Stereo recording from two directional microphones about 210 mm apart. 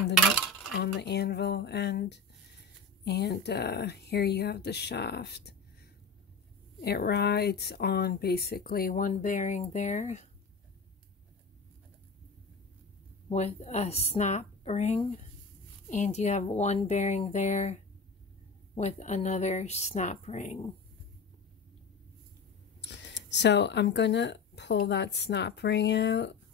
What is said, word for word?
the, on the anvil end. And uh, here you have the shaft. It rides on basically one bearing there with a snap ring, and you have one bearing there with another snap ring. So I'm gonna pull that snap ring out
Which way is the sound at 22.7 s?
55° left (ahead or behind).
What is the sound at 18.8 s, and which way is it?
A woman's voice, 35° left (ahead or behind).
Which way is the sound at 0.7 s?
50° left (ahead or behind).